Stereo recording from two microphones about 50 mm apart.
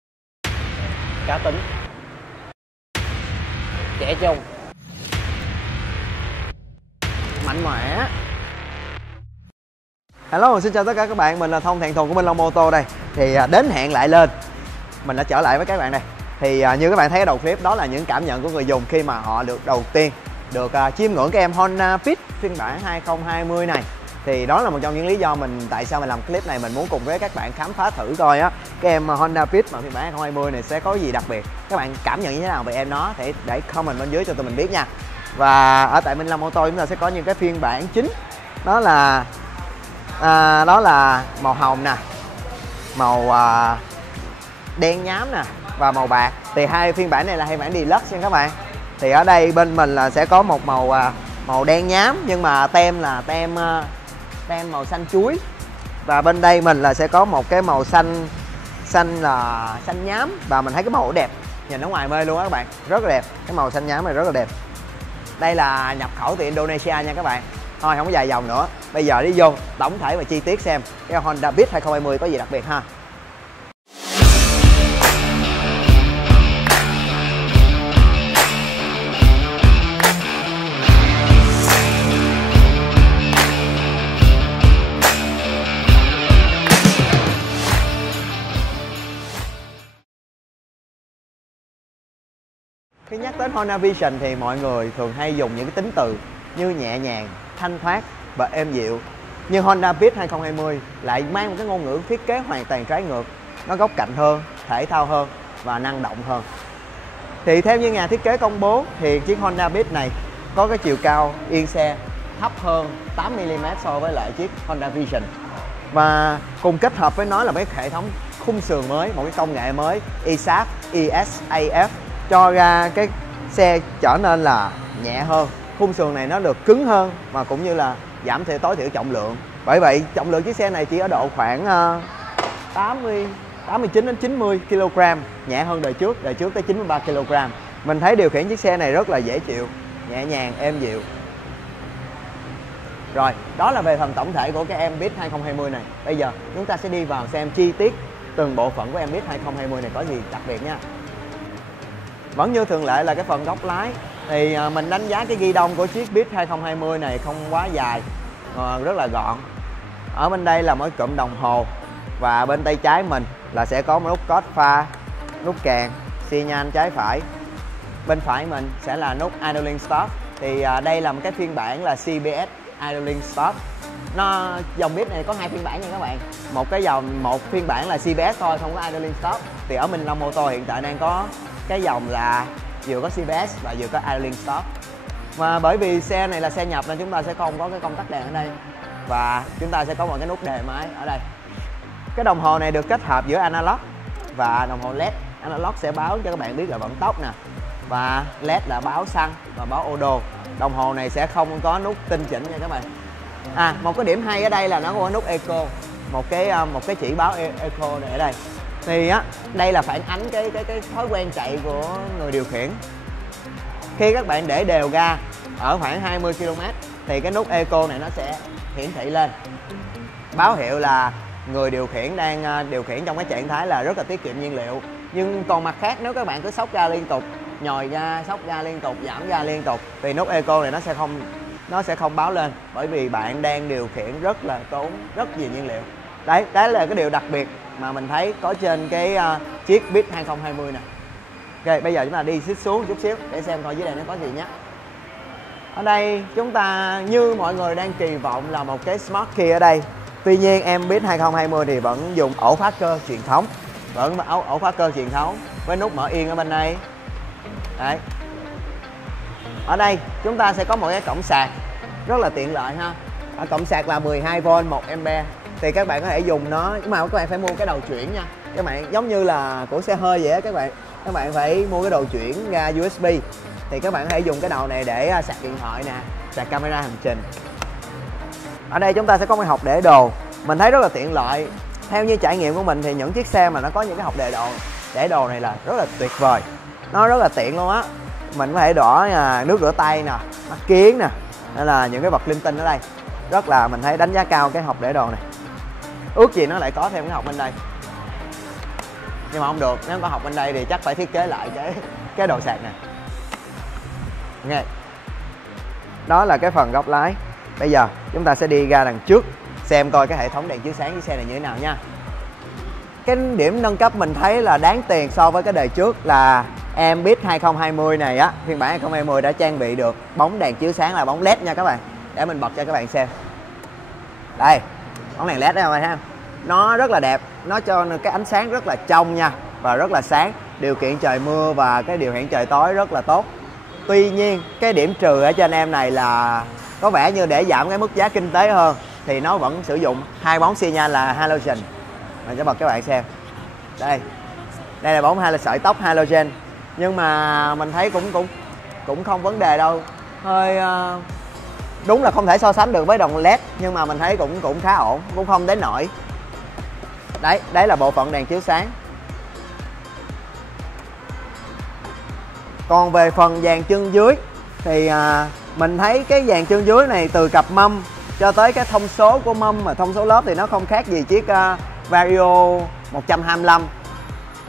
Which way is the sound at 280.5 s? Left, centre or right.
Right.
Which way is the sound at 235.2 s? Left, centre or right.
Right.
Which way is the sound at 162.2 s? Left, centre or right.
Right.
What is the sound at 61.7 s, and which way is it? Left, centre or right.
Speech, right.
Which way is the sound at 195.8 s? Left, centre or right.
Right.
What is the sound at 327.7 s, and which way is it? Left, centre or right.
A man's voice, right.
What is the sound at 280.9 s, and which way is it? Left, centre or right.
Speech, right.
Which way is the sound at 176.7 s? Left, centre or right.
Right.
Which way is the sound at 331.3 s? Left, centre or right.
Right.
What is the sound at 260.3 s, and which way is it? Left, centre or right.
Speech, right.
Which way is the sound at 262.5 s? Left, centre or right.
Right.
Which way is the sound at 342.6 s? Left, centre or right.
Right.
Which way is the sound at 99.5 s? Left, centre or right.
Right.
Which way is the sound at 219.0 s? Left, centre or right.
Right.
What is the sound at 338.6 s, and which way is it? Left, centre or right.
A man's voice, right.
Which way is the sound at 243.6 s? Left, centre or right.
Right.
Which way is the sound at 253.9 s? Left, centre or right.
Right.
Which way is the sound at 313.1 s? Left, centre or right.
Right.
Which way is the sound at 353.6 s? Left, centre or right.
Right.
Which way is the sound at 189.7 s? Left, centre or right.
Right.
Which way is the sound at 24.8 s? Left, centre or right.
Right.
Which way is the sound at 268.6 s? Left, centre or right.
Right.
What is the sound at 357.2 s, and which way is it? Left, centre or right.
Speech, right.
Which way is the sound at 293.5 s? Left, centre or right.
Right.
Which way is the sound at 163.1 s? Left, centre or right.
Right.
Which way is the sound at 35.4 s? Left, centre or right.
Centre.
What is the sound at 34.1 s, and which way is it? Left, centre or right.
Speech, right.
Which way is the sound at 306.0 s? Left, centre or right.
Right.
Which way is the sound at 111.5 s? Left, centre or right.
Right.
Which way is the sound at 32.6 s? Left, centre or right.
Right.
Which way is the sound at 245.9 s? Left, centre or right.
Right.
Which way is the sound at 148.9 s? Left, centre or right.
Right.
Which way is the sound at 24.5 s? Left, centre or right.
Centre.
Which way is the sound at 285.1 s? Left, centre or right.
Right.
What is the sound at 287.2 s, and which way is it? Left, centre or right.
Speech, right.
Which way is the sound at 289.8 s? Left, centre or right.
Right.